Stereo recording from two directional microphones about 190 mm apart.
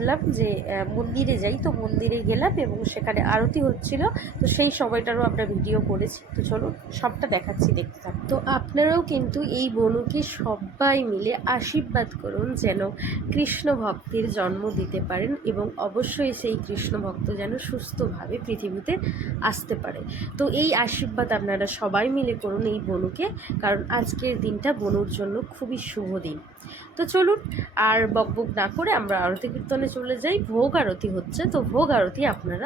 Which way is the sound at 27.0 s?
15° right (ahead or behind).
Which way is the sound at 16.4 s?
10° right (ahead or behind).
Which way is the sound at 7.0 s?
20° right (ahead or behind).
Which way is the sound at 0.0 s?
10° right (ahead or behind).